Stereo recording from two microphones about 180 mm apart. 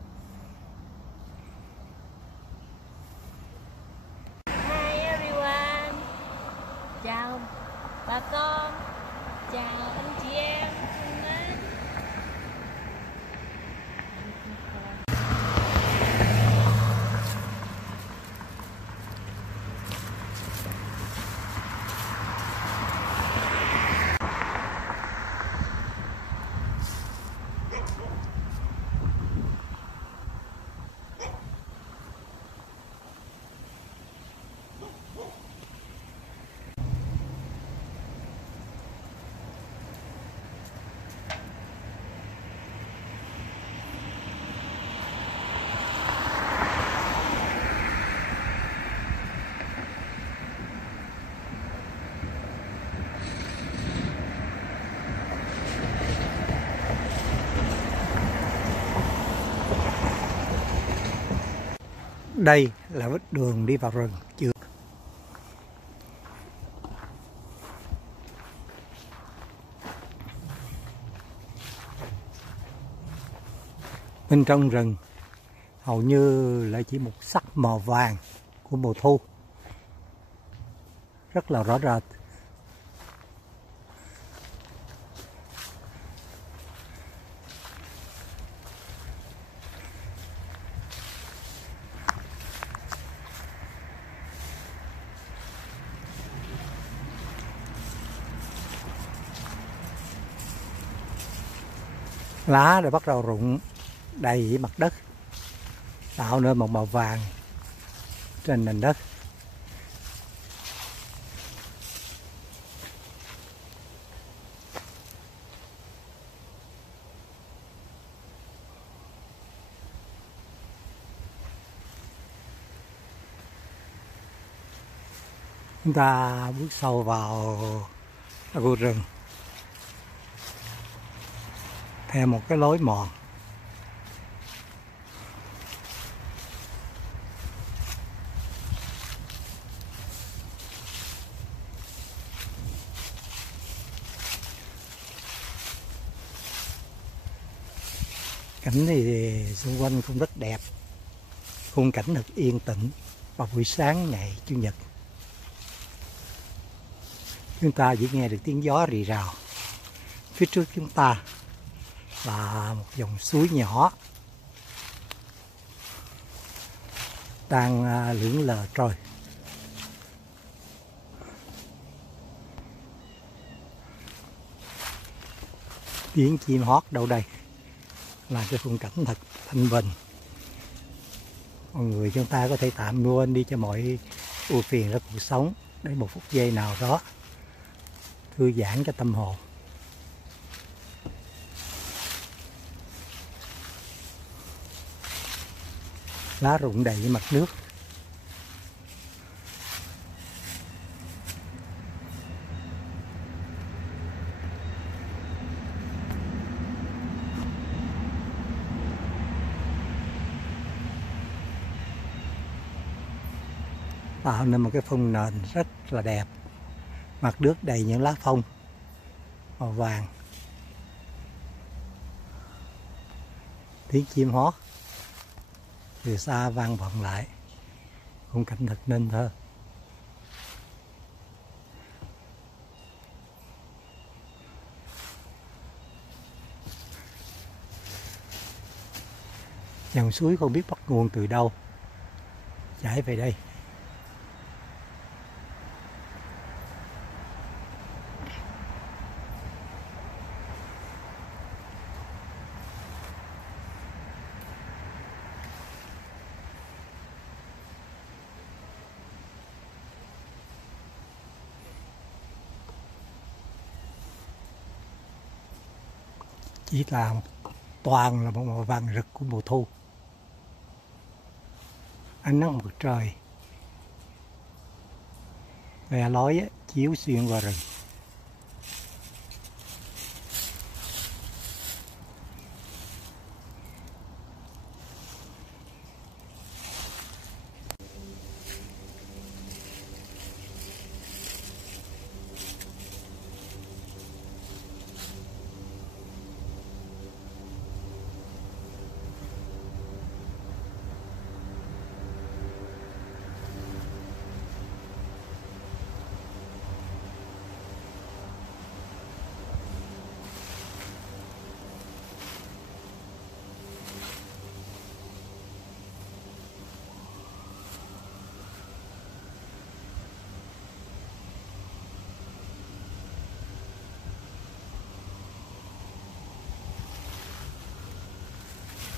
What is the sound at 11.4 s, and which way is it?
Vehicle, 65° left (ahead or behind).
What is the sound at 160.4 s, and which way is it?
Speech, 5° right (ahead or behind).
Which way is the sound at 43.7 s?
40° right (ahead or behind).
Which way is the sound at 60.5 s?
55° right (ahead or behind).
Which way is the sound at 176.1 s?
Centre (ahead or behind).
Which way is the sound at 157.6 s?
10° right (ahead or behind).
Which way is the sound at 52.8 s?
65° left (ahead or behind).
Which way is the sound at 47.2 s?
40° left (ahead or behind).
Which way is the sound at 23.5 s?
35° left (ahead or behind).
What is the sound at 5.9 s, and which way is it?
Vehicle, 30° left (ahead or behind).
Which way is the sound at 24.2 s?
Centre (ahead or behind).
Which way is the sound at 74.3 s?
10° right (ahead or behind).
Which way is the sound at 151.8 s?
Centre (ahead or behind).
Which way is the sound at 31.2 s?
45° right (ahead or behind).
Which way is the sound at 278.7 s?
40° right (ahead or behind).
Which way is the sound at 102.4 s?
10° right (ahead or behind).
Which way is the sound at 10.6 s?
40° left (ahead or behind).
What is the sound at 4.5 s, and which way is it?
Vehicle, 50° left (ahead or behind).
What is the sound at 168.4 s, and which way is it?
Speech, 10° right (ahead or behind).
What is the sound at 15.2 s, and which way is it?
Vehicle, 20° left (ahead or behind).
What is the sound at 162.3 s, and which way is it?
Speech, 10° right (ahead or behind).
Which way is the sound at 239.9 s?
5° right (ahead or behind).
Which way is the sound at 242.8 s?
5° right (ahead or behind).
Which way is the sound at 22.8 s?
20° left (ahead or behind).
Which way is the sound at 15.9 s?
45° left (ahead or behind).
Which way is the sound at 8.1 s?
25° right (ahead or behind).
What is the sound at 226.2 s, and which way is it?
A man's voice, centre (ahead or behind).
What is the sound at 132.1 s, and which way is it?
Speech, 5° left (ahead or behind).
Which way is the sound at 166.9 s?
5° right (ahead or behind).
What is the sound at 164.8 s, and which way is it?
Walk, centre (ahead or behind).